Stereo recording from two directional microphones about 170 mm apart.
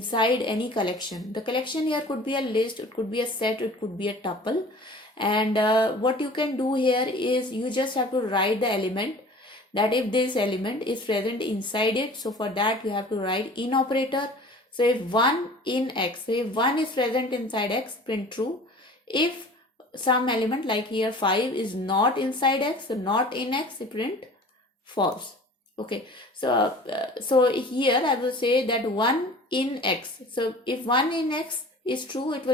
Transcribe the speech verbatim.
inside any collection. The collection here could be a list, it could be a set, it could be a tuple. And uh, what you can do here is you just have to write the element, that if this element is present inside it, so for that you have to write in operator. So if one in X, so if one is present inside X, print true. If some element like here five is not inside X, so not in X, print false. Okay, so uh, so here I will say that one in X. So if one in X is true, it will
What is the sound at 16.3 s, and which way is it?
Speech, 30° left (ahead or behind).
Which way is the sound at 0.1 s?
30° left (ahead or behind).